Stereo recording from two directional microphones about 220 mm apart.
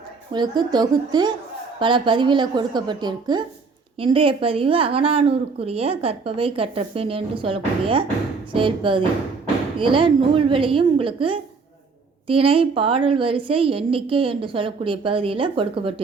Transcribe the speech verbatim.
உங்களுக்கு தொகுத்து பல பதிவில் கொடுக்கப்பட்டிருக்கு. இன்றைய பதிவு அகநானூறுக்குரிய கற்பவை கற்றபின் என்று சொல்லக்கூடிய செயல்பகுதி. இதில் நூல்வெளியும் உங்களுக்கு திணை, பாடல் வரிசை, எண்ணிக்கை என்று சொல்லக்கூடிய பகுதியில் கொடுக்கப்பட்டிருக்கு.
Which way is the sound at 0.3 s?
20° right (ahead or behind).